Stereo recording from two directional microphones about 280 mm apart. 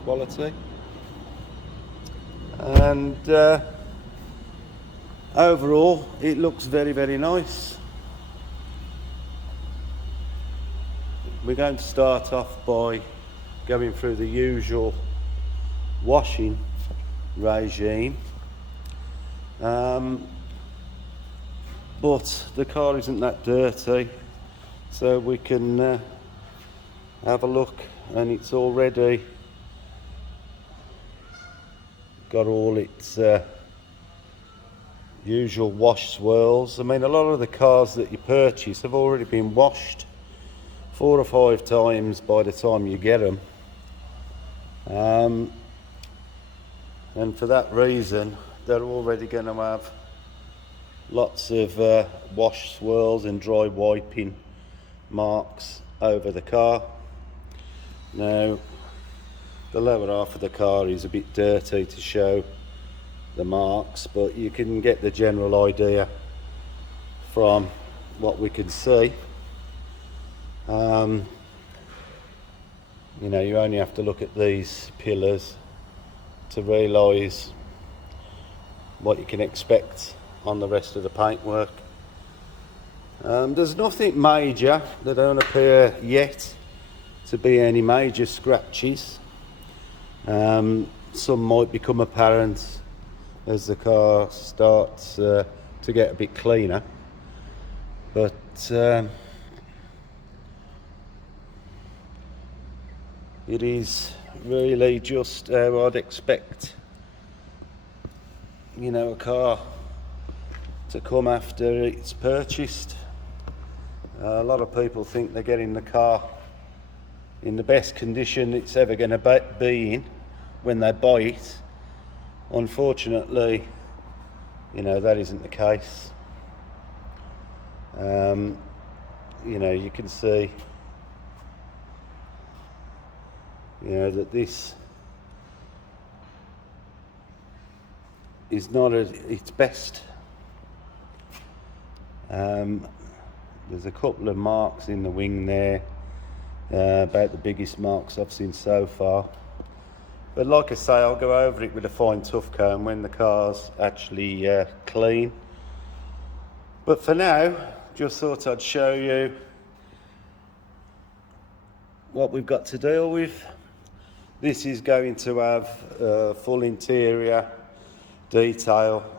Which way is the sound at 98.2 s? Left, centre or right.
Centre.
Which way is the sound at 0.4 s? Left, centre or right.
Centre.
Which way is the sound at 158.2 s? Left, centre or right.
Left.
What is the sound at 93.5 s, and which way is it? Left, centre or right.
Speech, centre.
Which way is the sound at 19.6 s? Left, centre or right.
Centre.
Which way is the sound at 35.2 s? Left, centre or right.
Centre.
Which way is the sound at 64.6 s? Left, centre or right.
Centre.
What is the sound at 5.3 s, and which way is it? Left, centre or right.
A man's voice, centre.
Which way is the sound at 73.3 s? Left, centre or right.
Centre.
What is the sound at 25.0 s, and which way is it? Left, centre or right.
Speech, centre.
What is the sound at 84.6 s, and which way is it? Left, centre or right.
Speech, left.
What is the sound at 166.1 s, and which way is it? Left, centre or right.
Speech, centre.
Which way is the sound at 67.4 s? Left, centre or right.
Centre.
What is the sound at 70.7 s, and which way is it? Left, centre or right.
Speech, centre.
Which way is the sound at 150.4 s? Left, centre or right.
Left.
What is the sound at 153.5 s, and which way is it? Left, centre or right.
Speech, centre.